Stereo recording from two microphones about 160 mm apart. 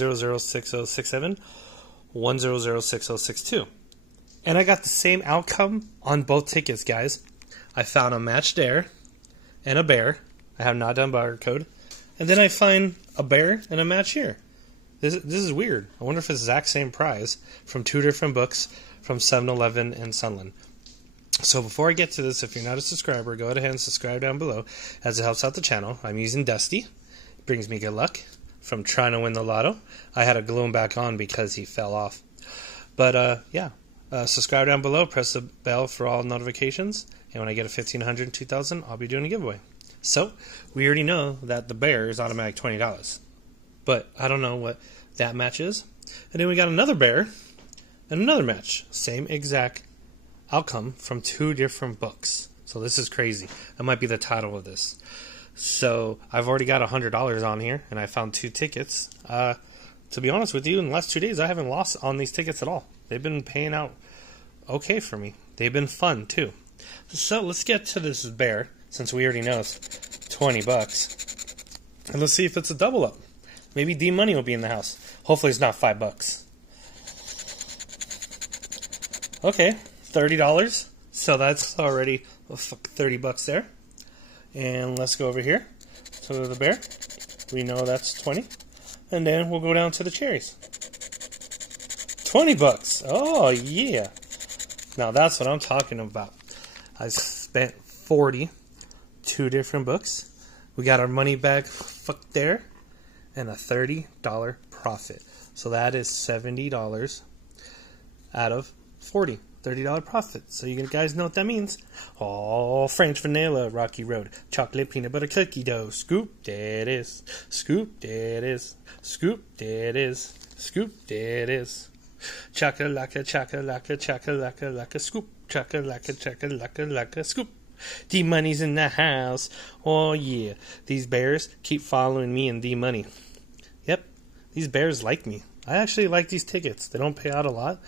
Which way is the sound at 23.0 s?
30° right (ahead or behind).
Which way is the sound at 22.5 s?
30° right (ahead or behind).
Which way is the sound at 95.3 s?
10° right (ahead or behind).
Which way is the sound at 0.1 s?
15° right (ahead or behind).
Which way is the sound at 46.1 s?
20° right (ahead or behind).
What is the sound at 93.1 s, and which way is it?
Speech, 35° right (ahead or behind).